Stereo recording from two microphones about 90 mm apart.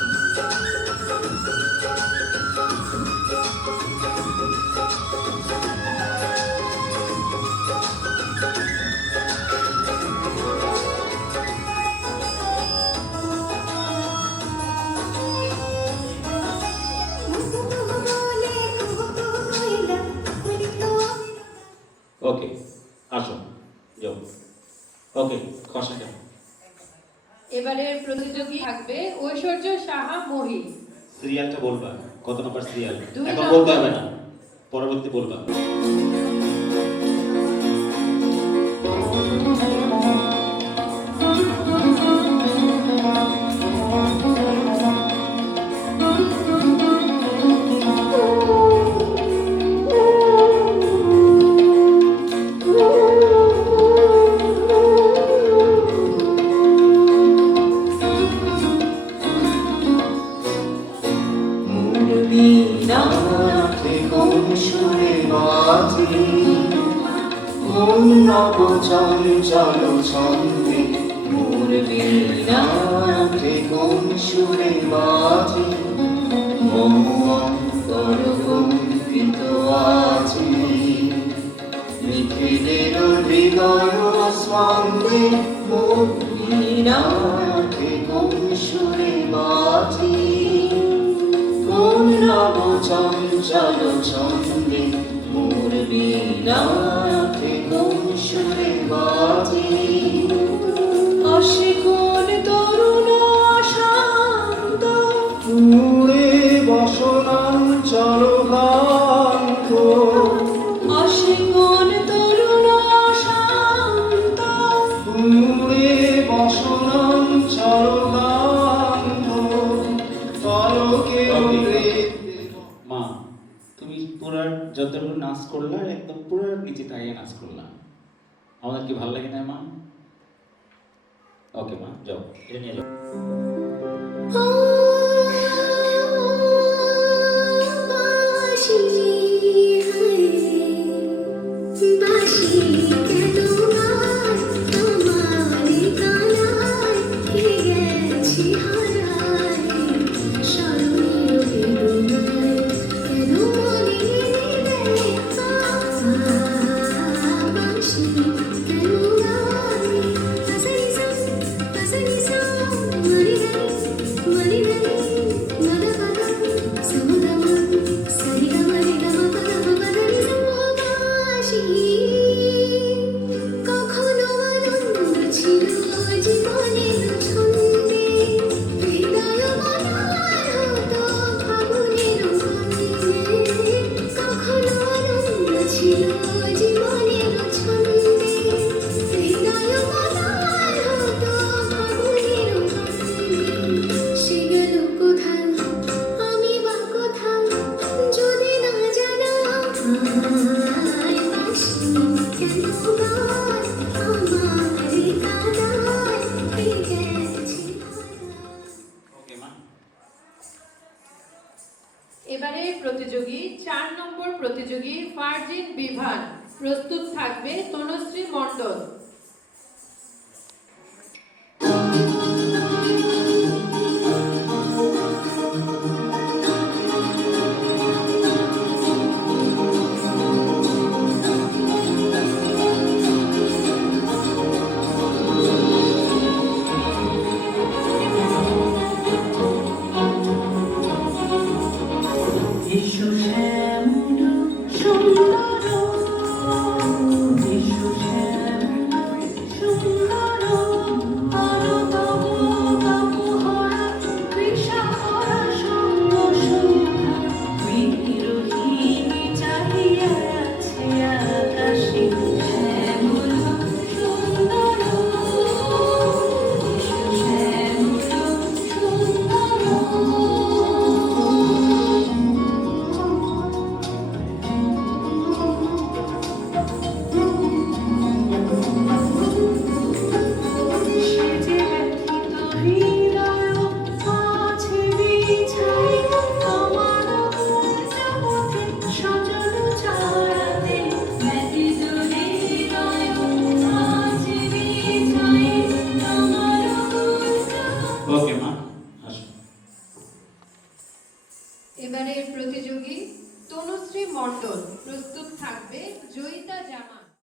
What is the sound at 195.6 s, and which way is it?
Music, 20° left (ahead or behind).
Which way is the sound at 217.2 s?
25° left (ahead or behind).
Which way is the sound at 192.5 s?
20° left (ahead or behind).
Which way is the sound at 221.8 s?
20° left (ahead or behind).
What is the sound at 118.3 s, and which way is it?
Music, 15° left (ahead or behind).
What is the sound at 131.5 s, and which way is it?
A man's voice, 20° left (ahead or behind).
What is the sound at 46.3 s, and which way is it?
Music, 25° left (ahead or behind).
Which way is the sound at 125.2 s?
20° left (ahead or behind).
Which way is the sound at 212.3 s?
20° left (ahead or behind).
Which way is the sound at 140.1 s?
20° right (ahead or behind).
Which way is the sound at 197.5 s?
20° right (ahead or behind).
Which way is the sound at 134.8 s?
25° left (ahead or behind).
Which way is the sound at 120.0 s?
15° left (ahead or behind).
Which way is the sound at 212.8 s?
20° left (ahead or behind).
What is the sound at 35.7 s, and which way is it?
Music, 25° left (ahead or behind).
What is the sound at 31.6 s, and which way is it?
A man's voice, 45° left (ahead or behind).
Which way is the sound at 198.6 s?
15° left (ahead or behind).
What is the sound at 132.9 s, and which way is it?
Music, 20° right (ahead or behind).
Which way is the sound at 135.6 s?
20° right (ahead or behind).